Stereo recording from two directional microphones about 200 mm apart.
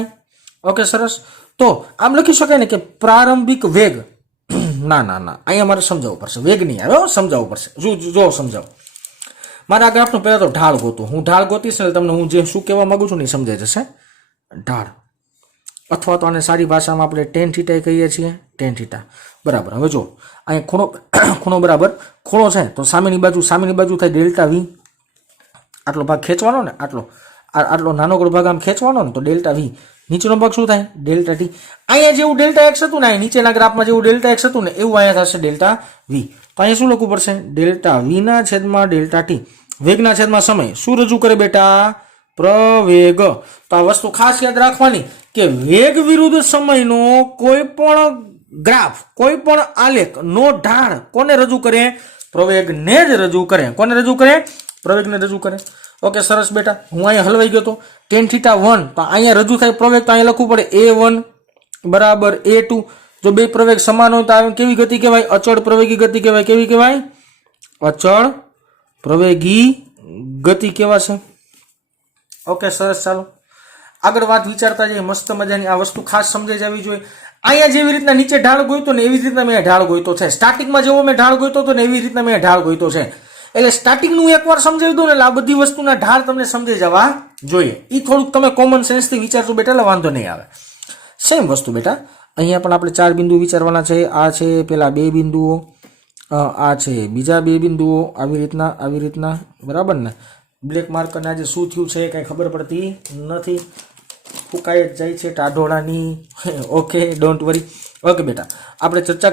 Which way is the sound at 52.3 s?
20° right (ahead or behind).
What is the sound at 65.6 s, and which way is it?
Speech, 30° right (ahead or behind).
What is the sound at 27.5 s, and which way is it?
Speech, 25° right (ahead or behind).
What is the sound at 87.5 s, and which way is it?
Speech, 20° right (ahead or behind).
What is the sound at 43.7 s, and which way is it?
Speech, 35° right (ahead or behind).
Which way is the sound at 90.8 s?
25° right (ahead or behind).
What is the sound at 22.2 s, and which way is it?
Speech, 25° right (ahead or behind).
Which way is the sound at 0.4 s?
25° right (ahead or behind).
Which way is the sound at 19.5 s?
30° right (ahead or behind).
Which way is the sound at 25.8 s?
10° right (ahead or behind).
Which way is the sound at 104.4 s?
35° right (ahead or behind).